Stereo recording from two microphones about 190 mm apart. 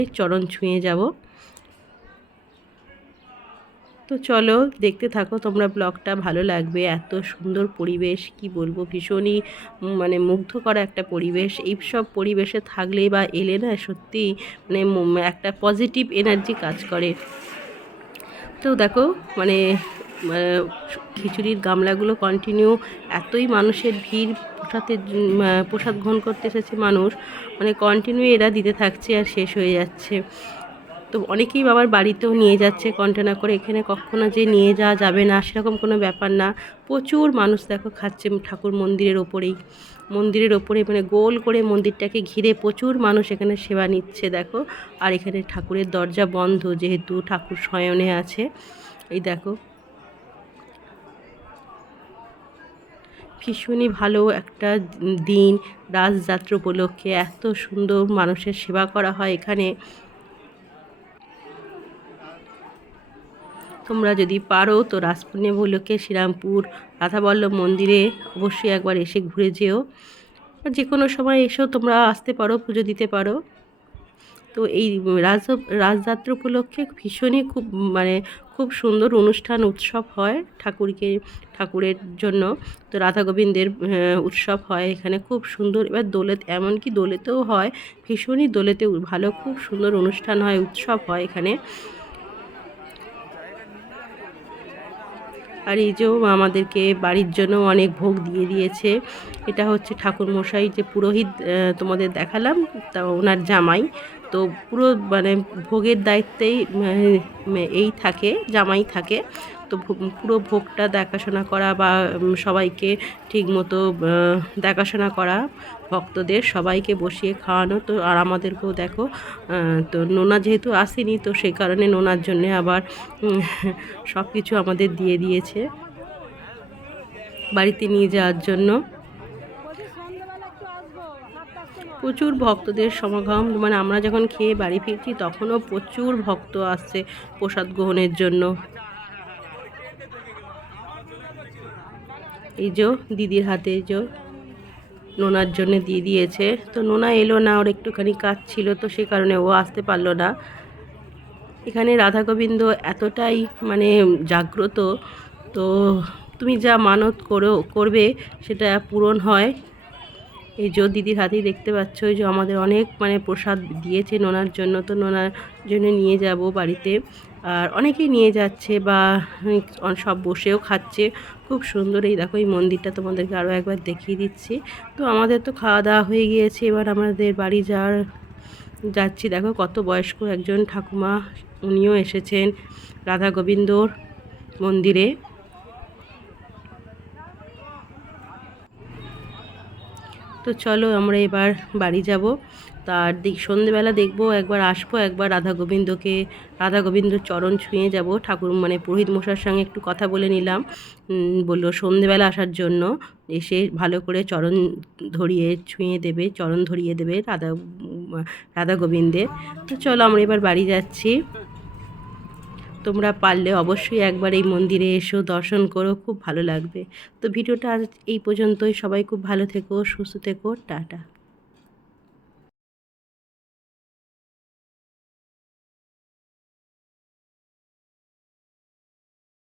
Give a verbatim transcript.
চরণ ছুঁয়ে যাব। তো চলো দেখতে থাকো তোমরা ব্লগটা, ভালো লাগবে। এত সুন্দর পরিবেশ কি বলবো, ভীষণই মানে মুগ্ধ করা একটা পরিবেশ। এই সব পরিবেশে থাকলে বা এলে না সত্যি মানে একটা পজিটিভ এনার্জি কাজ করে। তো দেখো মানে খিচুড়ির গামলাগুলো কন্টিনিউ, এতই মানুষের ভিড়, প্রসাদে প্রসাদ গ্রহণ করতে এসেছে মানুষ, মানে কন্টিনিউ এরা দিতে থাকছে আর শেষ হয়ে যাচ্ছে। তো অনেকেই বাবার বাড়িতেও নিয়ে যাচ্ছে কন্টেনার করে, এখানে কখনো যে নিয়ে যাওয়া যাবে না সেরকম কোনো ব্যাপার না। প্রচুর মানুষ দেখো খাচ্ছে ঠাকুর মন্দিরের ওপরেই, মন্দিরের ওপরে মানে গোল করে মন্দিরটাকে ঘিরে প্রচুর মানুষ এখানে সেবা নিচ্ছে দেখো। আর এখানে ঠাকুরের দরজা বন্ধ, যেহেতু ঠাকুর শয়নে আছে। এই দেখো ভীষণই ভালো একটা দিন, রাজযাত্রা উপলক্ষে এত সুন্দর মানুষের সেবা করা হয় এখানে। তোমরা যদি পারো তো রাস পূর্ণিমা উপলক্ষে শ্রীরামপুর রাধাবল্লভ মন্দিরে অবশ্যই একবার এসে ঘুরে যেও, যে কোনো সময় এসেও তোমরা আসতে পারো, পুজো দিতে পারো। তো এই রাজ রাজযাত্রা উপলক্ষে ভীষণই খুব মানে খুব সুন্দর অনুষ্ঠান উৎসব হয় ঠাকুরকে ঠাকুরের জন্য। তো রাধা গোবিন্দের উৎসব হয় এখানে খুব সুন্দর। এবার দোলে, এমনকি দোলেতেও হয়, ভীষণই দোলেতে ভালো, খুব সুন্দর অনুষ্ঠান হয়, উৎসব হয় এখানে। আর এই যে আমাদেরকে বাড়ির জন্য অনেক ভোগ দিয়ে দিয়েছে। এটা হচ্ছে ঠাকুরমশাই যে পুরোহিত তোমাদের দেখালাম, তা ওনার জামাই, তো পুরো মানে ভোগের দায়িত্বেই এই থাকে, জামাই থাকে। তো পুরো ভোগটা দেখাশোনা করা বা সবাইকে ঠিকমতো দেখাশোনা করা, ভক্তদের সবাইকে বসিয়ে খাওয়ানো। তো আর আমাদেরকেও দেখো, তো নোনা যেহেতু আসেনি, তো সেই কারণে নোনার জন্যে আবার সব কিছু আমাদের দিয়ে দিয়েছে বাড়িতে নিয়ে যাওয়ার জন্য। প্রচুর ভক্তদের সমাগম, মানে আমরা যখন খেয়ে বাড়ি ফিরছি তখনও প্রচুর ভক্ত আসছে প্রসাদ গ্রহণের জন্য। এই যে দিদির হাতে যে নোনার জন্য দিয়ে দিয়েছে। তো নোনা এলো না, ওর একটুখানি কাজ ছিল, তো সেই কারণে ও আসতে পারলো না। এখানে রাধা গোবিন্দ এতটাই মানে জাগ্রত, তো তুমি যা মানত করো করবে সেটা পূরণ হয়। এই যে দিদির হাতেই দেখতে পাচ্ছ, এই যে আমাদের অনেক মানে প্রসাদ দিয়েছে নোনার জন্য, তো নোনার জন্য নিয়ে যাব বাড়িতে। আর অনেকেই নিয়ে যাচ্ছে বা সব বসেও খাচ্ছে, খুব সুন্দর। এই দেখো এই মন্দিরটা তোমাদেরকে আরও একবার দেখিয়ে দিচ্ছি। তো আমাদের তো খাওয়া দাওয়া হয়ে গিয়েছে, এবার আমাদের বাড়ি যাওয়ার যাচ্ছি। দেখো কত বয়স্ক একজন ঠাকুমা, উনিও এসেছেন রাধা গোবিন্দর মন্দিরে। তো চলো আমরা এবার বাড়ি যাব। তার দিক সন্ধেবেলা দেখবো, একবার আসবো, একবার রাধা গোবিন্দকে রাধা গোবিন্দ চরণ ছুঁয়ে যাব। ঠাকুর মানে পুরোহিত মশাইয়ের সঙ্গে একটু কথা বলে নিলাম, বললো সন্ধেবেলা আসার জন্য, এসে ভালো করে চরণ ধরিয়ে ছুঁয়ে দেবে, চরণ ধরিয়ে দেবে রাধা রাধা গোবিন্দের। তো চলো আমরা এবার বাড়ি যাচ্ছি। তোমরা পারলে অবশ্যই একবার এই মন্দিরে এসো, দর্শন করো, খুব ভালো লাগবে। তো ভিডিওটা আজ এই পর্যন্তই। সবাই খুব ভালো থেকো, সুস্থ থেকো, টাটা।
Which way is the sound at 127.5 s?
5° right (ahead or behind).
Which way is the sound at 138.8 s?
55° right (ahead or behind).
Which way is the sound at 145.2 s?
5° right (ahead or behind).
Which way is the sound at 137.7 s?
5° right (ahead or behind).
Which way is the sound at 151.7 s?
5° right (ahead or behind).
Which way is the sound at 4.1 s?
5° right (ahead or behind).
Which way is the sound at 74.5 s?
5° right (ahead or behind).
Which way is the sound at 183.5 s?
5° right (ahead or behind).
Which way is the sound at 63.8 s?
5° right (ahead or behind).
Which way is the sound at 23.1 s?
5° right (ahead or behind).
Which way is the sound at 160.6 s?
5° right (ahead or behind).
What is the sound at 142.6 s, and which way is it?
Speech, 5° right (ahead or behind).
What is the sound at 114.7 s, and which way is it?
Speech, centre (ahead or behind).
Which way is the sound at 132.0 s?
Centre (ahead or behind).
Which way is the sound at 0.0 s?
5° right (ahead or behind).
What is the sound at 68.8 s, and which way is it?
A woman's voice, 5° right (ahead or behind).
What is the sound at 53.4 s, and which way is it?
Speech, 5° right (ahead or behind).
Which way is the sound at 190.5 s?
5° right (ahead or behind).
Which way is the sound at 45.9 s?
5° right (ahead or behind).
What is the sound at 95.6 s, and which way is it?
A man's voice, 5° right (ahead or behind).